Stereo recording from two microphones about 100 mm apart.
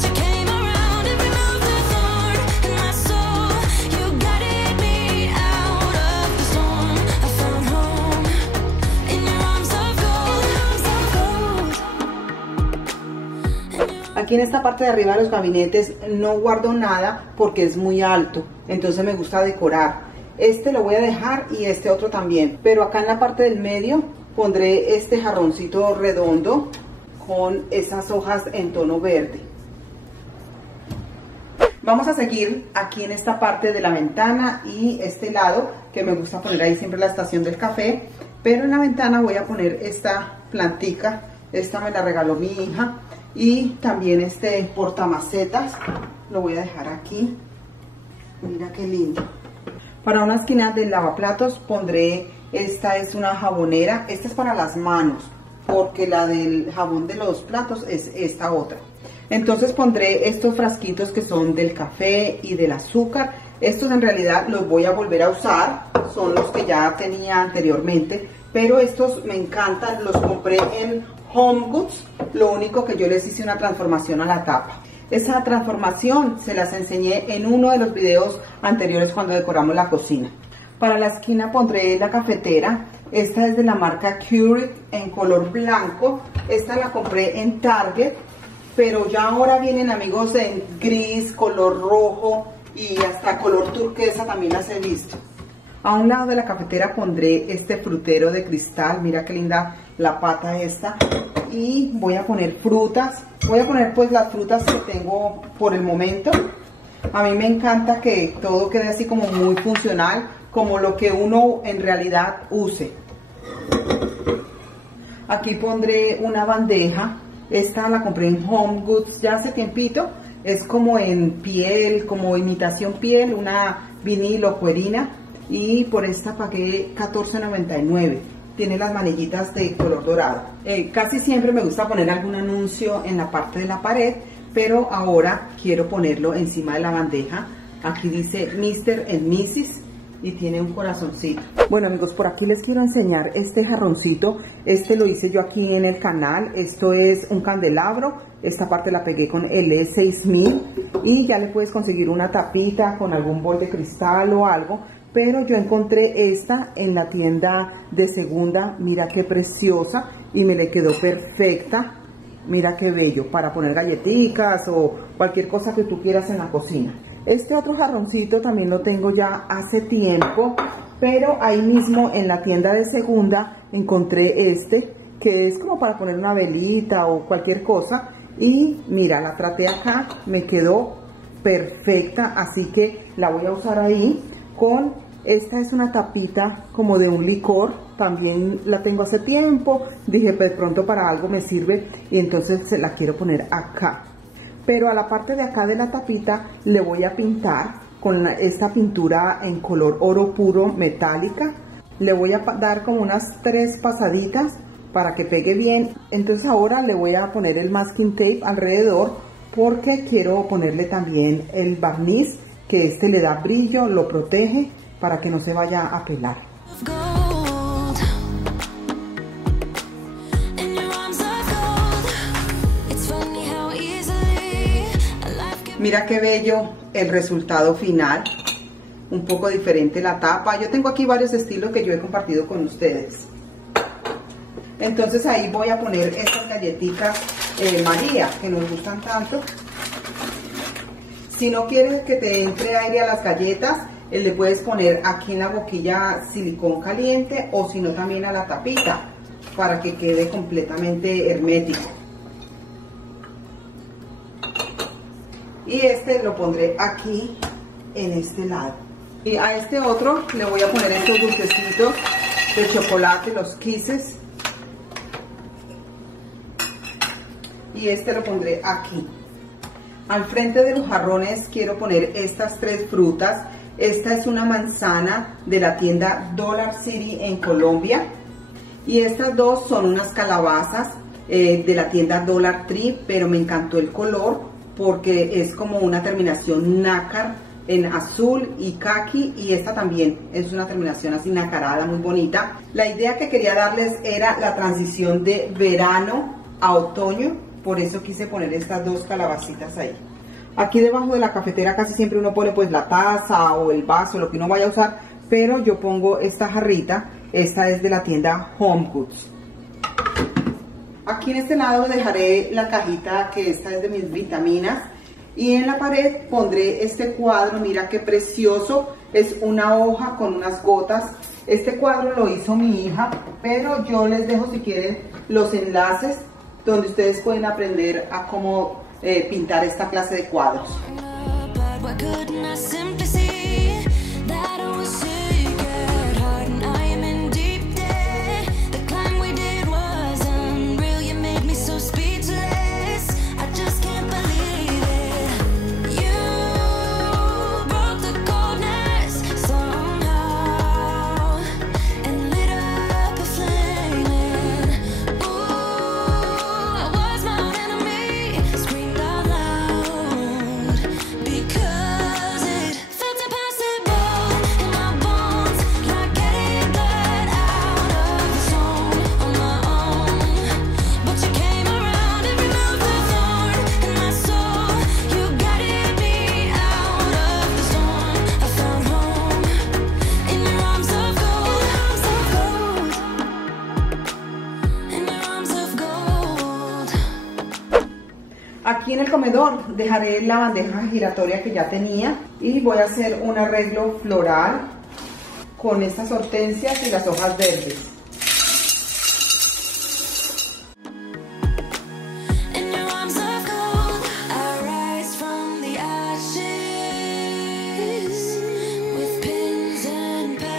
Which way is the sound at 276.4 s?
20° right (ahead or behind).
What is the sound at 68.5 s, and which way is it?
Speech, 15° left (ahead or behind).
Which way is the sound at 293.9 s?
20° right (ahead or behind).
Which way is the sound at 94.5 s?
20° left (ahead or behind).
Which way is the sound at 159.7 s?
25° right (ahead or behind).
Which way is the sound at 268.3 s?
20° right (ahead or behind).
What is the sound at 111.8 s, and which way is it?
Speech, 20° left (ahead or behind).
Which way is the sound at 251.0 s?
20° right (ahead or behind).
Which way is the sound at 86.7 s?
20° left (ahead or behind).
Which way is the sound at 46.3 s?
15° left (ahead or behind).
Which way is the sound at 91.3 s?
15° left (ahead or behind).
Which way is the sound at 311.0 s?
15° right (ahead or behind).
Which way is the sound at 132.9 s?
15° left (ahead or behind).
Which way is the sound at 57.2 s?
15° left (ahead or behind).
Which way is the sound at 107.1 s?
20° left (ahead or behind).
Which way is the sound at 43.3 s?
10° left (ahead or behind).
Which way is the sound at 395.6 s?
15° left (ahead or behind).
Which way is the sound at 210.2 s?
45° right (ahead or behind).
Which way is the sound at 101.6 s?
15° left (ahead or behind).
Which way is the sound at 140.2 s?
20° right (ahead or behind).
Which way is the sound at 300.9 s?
15° left (ahead or behind).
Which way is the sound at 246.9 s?
20° right (ahead or behind).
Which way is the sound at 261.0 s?
20° right (ahead or behind).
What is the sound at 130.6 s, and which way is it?
Speech, 20° left (ahead or behind).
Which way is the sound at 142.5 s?
20° right (ahead or behind).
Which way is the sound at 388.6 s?
20° left (ahead or behind).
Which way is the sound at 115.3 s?
20° left (ahead or behind).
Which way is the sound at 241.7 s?
20° right (ahead or behind).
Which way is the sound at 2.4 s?
Centre (ahead or behind).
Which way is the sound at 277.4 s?
15° left (ahead or behind).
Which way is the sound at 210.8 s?
25° right (ahead or behind).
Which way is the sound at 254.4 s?
20° right (ahead or behind).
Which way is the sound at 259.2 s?
20° left (ahead or behind).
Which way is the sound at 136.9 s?
15° left (ahead or behind).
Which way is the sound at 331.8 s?
Centre (ahead or behind).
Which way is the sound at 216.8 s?
Centre (ahead or behind).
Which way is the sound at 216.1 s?
45° right (ahead or behind).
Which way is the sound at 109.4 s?
15° left (ahead or behind).